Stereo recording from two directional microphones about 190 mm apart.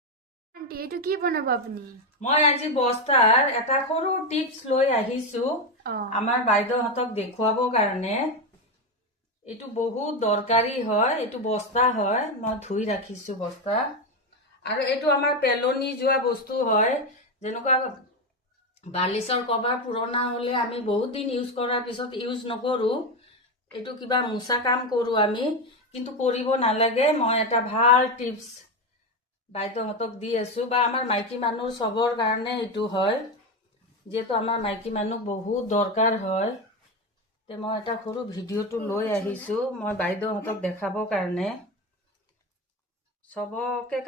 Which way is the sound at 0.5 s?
50° right (ahead or behind).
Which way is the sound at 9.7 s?
40° left (ahead or behind).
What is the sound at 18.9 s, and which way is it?
Speech, 35° left (ahead or behind).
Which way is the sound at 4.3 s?
35° left (ahead or behind).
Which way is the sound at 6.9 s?
35° left (ahead or behind).